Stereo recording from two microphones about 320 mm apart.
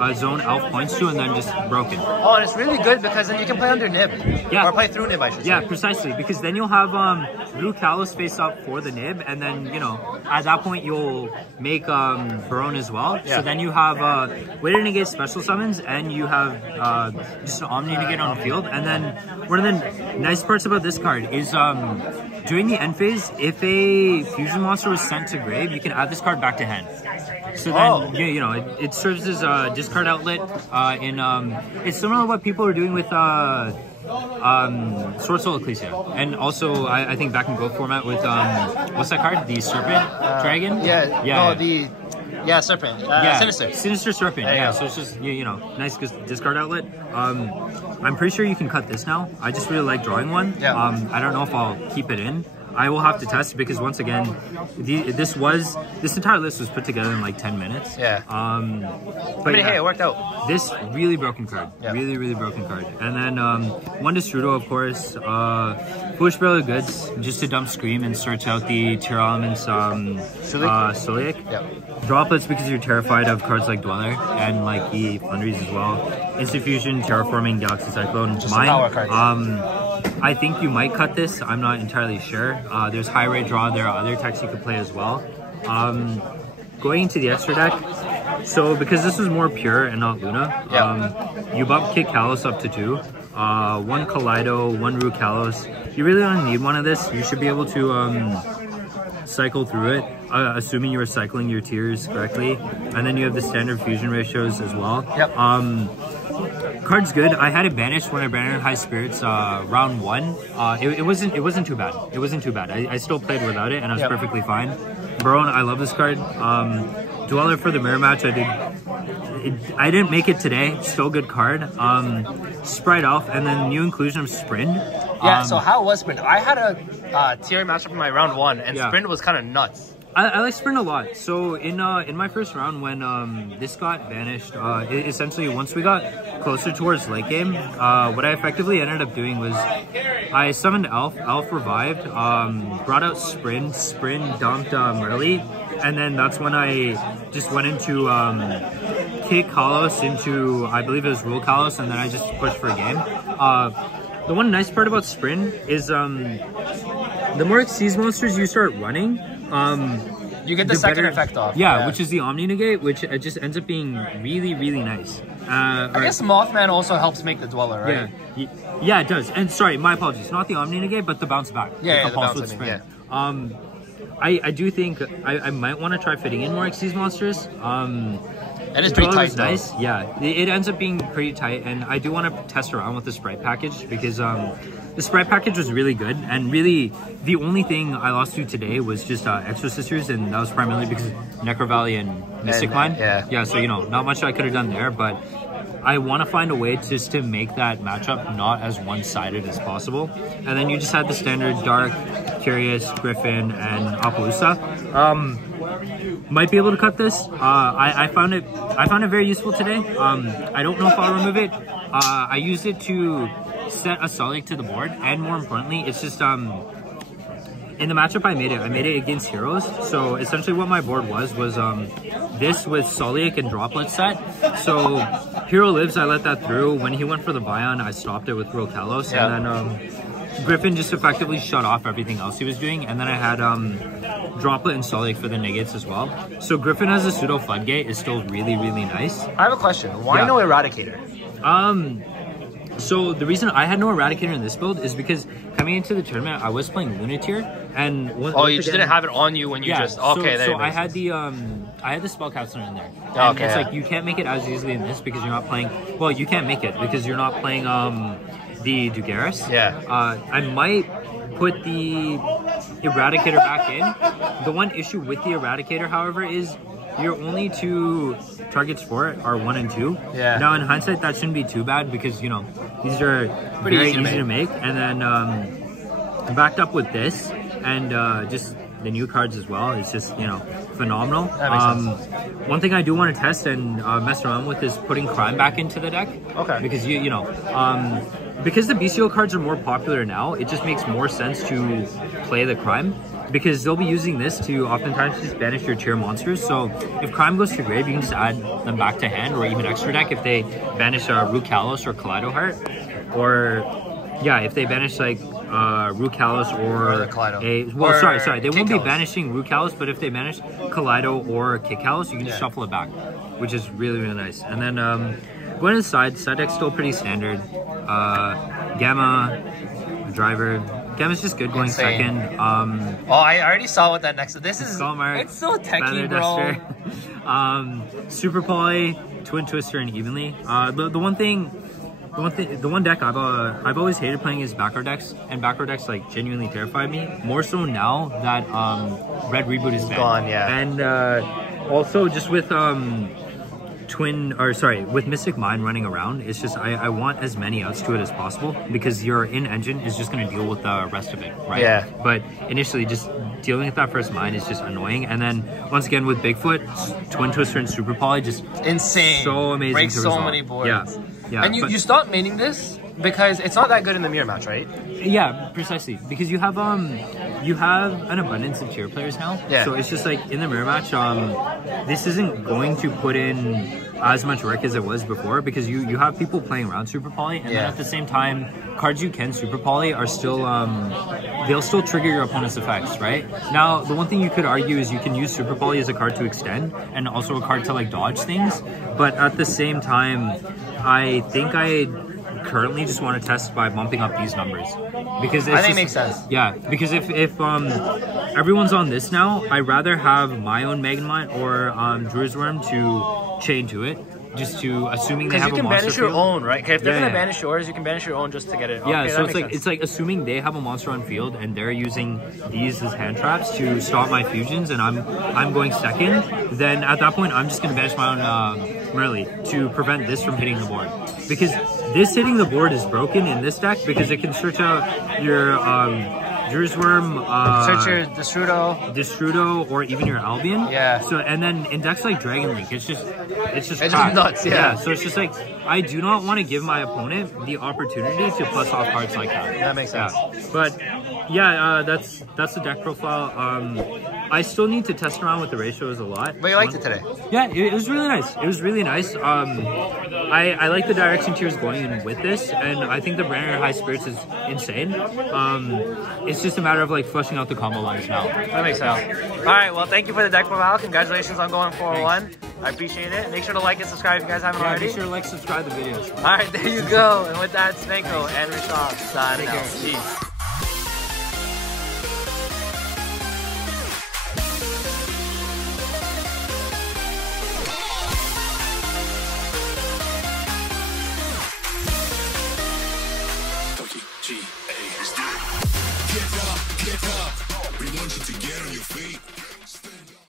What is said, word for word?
Uh, zone Elf points to, and then just broken. Oh, and it's really good because then you can play under Nib. Yeah. Or play through Nib, I should say. Yeah, precisely. Because then you'll have um, Blue Kalos face up for the Nib, and then, you know, at that point you'll make um, Baron as well. Yeah. So then you have uh, way to negate special summons, and you have uh, just an Omni negate on the field. And then one of the nice parts about this card is um, during the end phase, if a fusion monster was sent to grave, you can add this card back to hand. So then, oh. you, you know, it, it serves as a discard outlet uh, in, um, it's similar to what people are doing with uh, um, Sword Soul Ecclesia. And also, I, I think back in Go format with, um, what's that card? The Serpent uh, Dragon? Yeah, yeah. No, the, yeah, Serpent. Uh, yeah, Sinister. Sinister Serpent, yeah. yeah. So it's just, you, you know, nice discard outlet. Um, I'm pretty sure you can cut this now. I just really like drawing one. Yeah. Um, I don't know if I'll keep it in. I will have to test because once again, the, this was this entire list was put together in like ten minutes. Yeah. Um, but I mean, yeah, hey, it worked out. This really broken card, yeah. really really broken card. And then um, one Destrudo, of course. Uh, Foolish Barrel of Goods, just to dump Scream and search out the Tier Elements. Um, uh, Celiac. Yeah. Droplets because you're terrified of cards like Dweller and like the Fundraise as well. Instant Fusion, Terraforming, Galaxy Cyclone. Just Mine. A power card. Um, I think you might cut this. I'm not entirely sure. Uh, there's high rate draw. There are other decks you could play as well. Um, going into the extra deck, so because this is more pure and not Luna, yeah. um, you bump Kick Kalos up to two. Uh, one Kaleido, one Rue Kalos. You really don't need one of this. You should be able to um, cycle through it, uh, assuming you were cycling your tiers correctly. And then you have the standard fusion ratios as well. Yep. Um, Card's good. I had it banished when I banned High Spirits uh, round one. Uh, it, it wasn't. It wasn't too bad. It wasn't too bad. I, I still played without it, and I was yep. perfectly fine. Baron, I love this card. Um, Dweller for the mirror match. I did. It, I didn't make it today. Still good card. Um, Sprite Elf, and then new inclusion of Sprint. Yeah. Um, so how was Sprint? I had a uh, tier matchup in my round one, and yeah. Sprint was kind of nuts. I, I like Sprint a lot. So in uh, in my first round, when um, this got banished, uh, it, essentially once we got closer towards late game, uh, what I effectively ended up doing was I summoned Elf, Elf revived, um, brought out Sprint, Sprint dumped um, early, and then that's when I just went into um, Kick Kalos into, I believe it was Rule Kalos, and then I just pushed for a game. Uh, the one nice part about Sprint is um, the more Xyz monsters you start running, Um, you get the, the second better, effect off. Yeah, yeah, which is the Omni Negate, which it just ends up being really, really nice. Uh, I or, guess Mothman also helps make the Dweller, right? Yeah, yeah, it does. And sorry, my apologies. Not the Omni Negate, but the bounce back. Yeah, yeah the bounce with Sprint. Yeah. Um, I, I do think I, I might want to try fitting in more Xyz monsters. Um, and it's pretty tight, nice. Though. Yeah, it, it ends up being pretty tight, and I do want to test around with the Sprite package because um, the Sprite package was really good, and really the only thing I lost to today was just uh, Extra Sisters, and that was primarily because Necro Valley and Mystic Mine. Yeah, yeah. So you know, not much I could have done there, but I want to find a way just to make that matchup not as one-sided as possible. And then you just had the standard Dark, Curious, Griffin, and Appaloosa. Um, might be able to cut this. Uh, I, I found it. I found it very useful today. Um, I don't know if I'll remove it. Uh, I used it to set a Celiac to the board, and more importantly, it's just um. in the matchup I made it, I made it against heroes. So essentially what my board was, was um, this with Celiac and Droplet set. So Hero Lives, I let that through. When he went for the Bion, I stopped it with Rule Kalos. Yeah. And then um, Griffin just effectively shut off everything else he was doing. And then I had um, Droplet and Celiac for the negates as well. So Griffin as a pseudo Floodgate is still really, really nice. I have a question. Why yeah. no Eradicator? Um... So the reason I had no Eradicator in this build is because coming into the tournament, I was playing Lunateer, and once, oh, you just again, didn't have it on you when you yeah, just okay. So, there so I had the um, I had the Spellcaster in there. And okay, it's yeah. like you can't make it as easily in this because you're not playing. Well, you can't make it because you're not playing um the Dugaris. Yeah. Uh, I might put the Eradicator back in. The one issue with the Eradicator, however, is your only two targets for it are one and two. Yeah. Now, in hindsight, that shouldn't be too bad because, you know, these are Pretty very easy, easy to, make. to make. And then um, backed up with this and uh, just the new cards as well. It's just, you know, phenomenal. That makes um, sense. One thing I do want to test and uh, mess around with is putting Crime back into the deck. Okay. Because, you, you know... Um, Because the B C O cards are more popular now, it just makes more sense to play the Crime because they'll be using this to oftentimes just banish your tier monsters. So if Crime goes to grave, you can just add them back to hand or even extra deck if they banish uh, Root Kalos or Kaleido Heart. Or, yeah, if they banish like uh, Root Kalos or, or a... Well, or sorry, sorry, they won't be banishing Root Kalos, but if they banish Kaleido or Kick Kalos, you can just yeah. shuffle it back, which is really, really nice. And then um, going to the side, side deck's still pretty standard. Uh, Gamma, Driver. Gamma's just good going Insane. second. Um, oh, I already saw what that next. This is Skullmark, it's so techy, bro. um, Super Poly, Twin Twister, and Evenly. Uh, the the one thing, the one thing, the one deck I've uh, I've always hated playing is backrow decks, and backrow decks like genuinely terrify me. More so now that um, Red Reboot is gone, yeah. And uh, also just with um. Twin, or sorry, with Mystic Mine running around, it's just, I, I want as many outs to it as possible because your in-engine is just going to deal with the rest of it, right? Yeah. But initially, just dealing with that first mine is just annoying. And then, once again, with Bigfoot, Twin Twister and Super Poly, just insane. So amazing Breaks to so resolve. many boards. Yeah. yeah and you, but, you stop maining this because it's not that good in the mirror match, right? Yeah, precisely. Because you have, um... you have an abundance of tier players now. Yeah. So it's just like in the mirror match, um, this isn't going to put in as much work as it was before because you, you have people playing around Super Poly and yeah. then at the same time, cards you can Super Poly are still, um, they'll still trigger your opponent's effects, right? Now, the one thing you could argue is you can use Super Poly as a card to extend and also a card to like dodge things. But at the same time, I think I currently just want to test by bumping up these numbers because it's I think just, it makes sense. Yeah, because if if um everyone's on this now, I'd rather have my own Magnemite or um Druid's Worm to chain to it, just to assuming they have a monster. Because you can banish your own, right? If they're yeah, gonna yeah. banish yours, you can banish your own just to get it. Yeah, okay, so it's like sense. it's like assuming they have a monster on field and they're using these as hand traps to stop my fusions, and I'm I'm going second. Then at that point, I'm just gonna banish my own uh, Merly to prevent this from hitting the board because. This hitting the board is broken in this deck because it can search out your um, Druid's Worm, uh, search your Destrudo, Destrudo, or even your Albion. Yeah. So and then in decks like Dragon Link, it's just it's just, it's just nuts. Yeah. yeah. So it's just like I do not want to give my opponent the opportunity to plus off cards like that. That makes sense. Yeah. But yeah, uh, that's that's the deck profile. Um, I still need to test around with the ratios a lot. But you liked One, it today? Yeah, it, it was really nice. It was really nice. Um, I, I like the direction Tiers going in with this, and I think the Brenner High Spirits is insane. Um, it's just a matter of like flushing out the combo lines now. That makes sense. All right, well, thank you for the deck profile. Congratulations on going four oh one. I appreciate it. Make sure to like and subscribe if you guys haven't yeah, already. Make sure to like, subscribe the videos. All right, there you go. And with that, Spanko and Rashad signing out. Peace. Get up, get up. We want you to get on your feet.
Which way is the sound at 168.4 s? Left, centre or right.
Centre.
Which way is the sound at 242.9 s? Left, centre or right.
Centre.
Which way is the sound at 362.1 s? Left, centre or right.
Left.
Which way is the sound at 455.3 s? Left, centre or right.
Centre.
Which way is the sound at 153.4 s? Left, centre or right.
Centre.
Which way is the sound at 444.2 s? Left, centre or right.
Centre.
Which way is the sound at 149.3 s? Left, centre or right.
Centre.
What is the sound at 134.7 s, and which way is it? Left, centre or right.
A man's voice, centre.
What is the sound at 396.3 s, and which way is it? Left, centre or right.
Speech, centre.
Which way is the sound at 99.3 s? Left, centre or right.
Centre.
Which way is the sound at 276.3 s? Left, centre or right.
Centre.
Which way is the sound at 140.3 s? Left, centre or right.
Centre.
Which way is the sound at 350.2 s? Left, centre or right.
Centre.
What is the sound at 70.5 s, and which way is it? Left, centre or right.
Speech, centre.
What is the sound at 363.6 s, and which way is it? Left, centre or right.
Speech, centre.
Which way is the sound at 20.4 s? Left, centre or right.
Centre.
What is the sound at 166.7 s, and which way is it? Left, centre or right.
Speech, left.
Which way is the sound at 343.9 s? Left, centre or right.
Centre.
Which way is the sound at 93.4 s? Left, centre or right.
Centre.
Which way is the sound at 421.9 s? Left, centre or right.
Centre.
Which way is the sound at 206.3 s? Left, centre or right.
Centre.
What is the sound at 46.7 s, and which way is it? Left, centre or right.
Speech, centre.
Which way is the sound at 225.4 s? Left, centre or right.
Centre.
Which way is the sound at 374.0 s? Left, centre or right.
Centre.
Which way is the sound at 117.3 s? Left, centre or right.
Centre.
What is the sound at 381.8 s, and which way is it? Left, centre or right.
Speech, centre.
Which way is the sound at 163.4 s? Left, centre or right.
Centre.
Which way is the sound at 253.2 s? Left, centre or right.
Centre.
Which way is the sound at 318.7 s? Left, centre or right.
Centre.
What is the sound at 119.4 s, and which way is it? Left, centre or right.
Speech, centre.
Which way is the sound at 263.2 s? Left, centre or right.
Centre.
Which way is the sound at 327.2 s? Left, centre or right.
Centre.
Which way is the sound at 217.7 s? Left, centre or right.
Centre.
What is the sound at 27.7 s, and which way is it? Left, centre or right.
Speech, centre.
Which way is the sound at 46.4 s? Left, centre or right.
Centre.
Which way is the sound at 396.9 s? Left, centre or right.
Centre.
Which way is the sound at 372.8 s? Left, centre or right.
Centre.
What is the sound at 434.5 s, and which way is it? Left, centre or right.
A man's voice, centre.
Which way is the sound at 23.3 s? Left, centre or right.
Centre.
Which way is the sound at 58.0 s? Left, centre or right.
Centre.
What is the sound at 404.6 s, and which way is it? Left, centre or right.
A man's voice, centre.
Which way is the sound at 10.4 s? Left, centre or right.
Centre.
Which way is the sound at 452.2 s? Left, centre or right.
Centre.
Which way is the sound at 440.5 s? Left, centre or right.
Centre.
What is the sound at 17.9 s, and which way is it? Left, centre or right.
A man's voice, centre.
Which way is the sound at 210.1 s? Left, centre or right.
Centre.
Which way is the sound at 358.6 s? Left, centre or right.
Left.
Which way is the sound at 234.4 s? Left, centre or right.
Centre.